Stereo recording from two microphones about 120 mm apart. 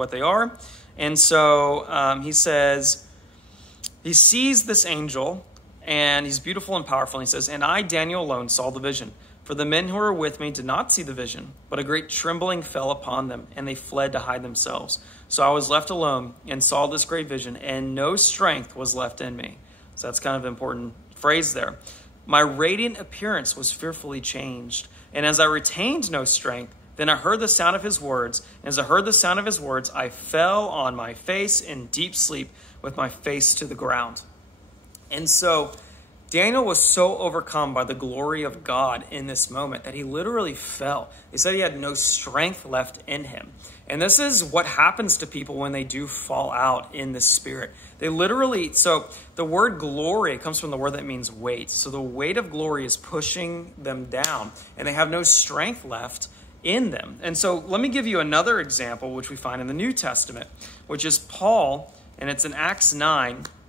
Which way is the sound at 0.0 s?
5° left (ahead or behind).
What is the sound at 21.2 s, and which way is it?
A man's voice, 10° left (ahead or behind).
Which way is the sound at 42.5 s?
15° left (ahead or behind).